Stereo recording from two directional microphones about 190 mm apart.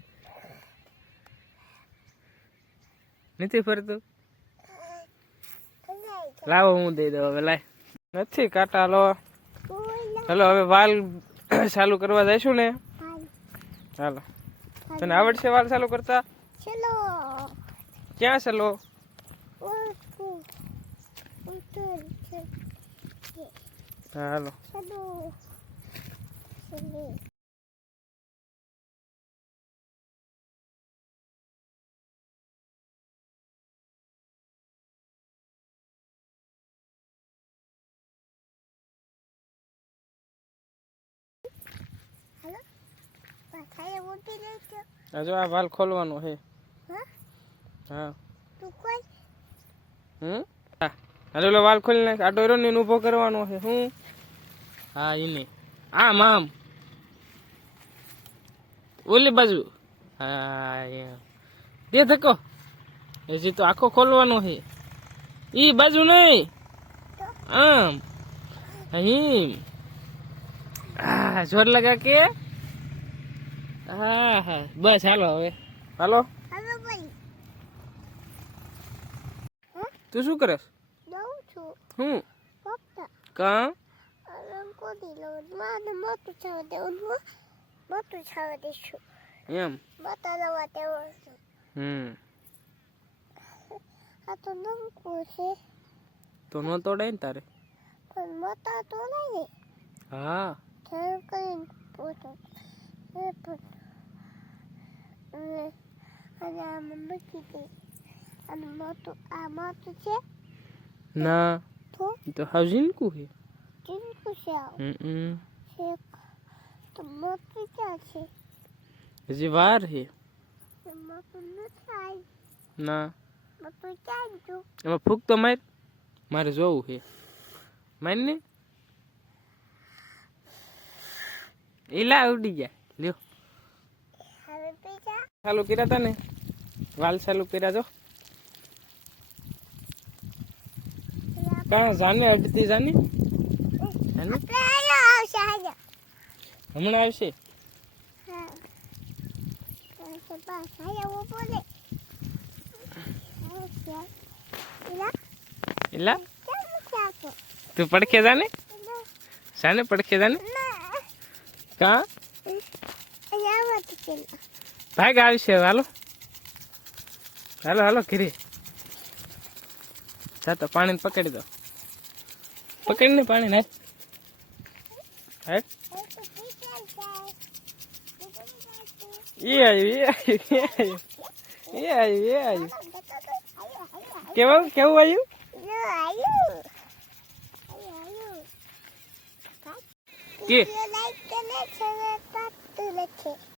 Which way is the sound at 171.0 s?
20° left (ahead or behind).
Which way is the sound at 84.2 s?
20° right (ahead or behind).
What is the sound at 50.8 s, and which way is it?
Speech, 5° right (ahead or behind).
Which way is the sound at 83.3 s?
Centre (ahead or behind).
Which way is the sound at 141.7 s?
20° right (ahead or behind).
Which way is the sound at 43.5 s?
15° right (ahead or behind).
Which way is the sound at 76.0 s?
15° right (ahead or behind).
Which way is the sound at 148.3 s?
10° left (ahead or behind).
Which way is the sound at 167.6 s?
10° left (ahead or behind).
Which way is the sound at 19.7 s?
35° right (ahead or behind).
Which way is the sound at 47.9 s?
20° right (ahead or behind).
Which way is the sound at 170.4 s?
10° left (ahead or behind).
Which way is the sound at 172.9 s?
40° right (ahead or behind).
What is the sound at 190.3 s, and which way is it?
Speech, 15° right (ahead or behind).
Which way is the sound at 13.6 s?
Centre (ahead or behind).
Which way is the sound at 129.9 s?
15° right (ahead or behind).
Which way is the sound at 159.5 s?
Centre (ahead or behind).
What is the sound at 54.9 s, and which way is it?
Speech, 25° right (ahead or behind).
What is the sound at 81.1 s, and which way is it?
Cat, 20° right (ahead or behind).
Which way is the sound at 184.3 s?
10° right (ahead or behind).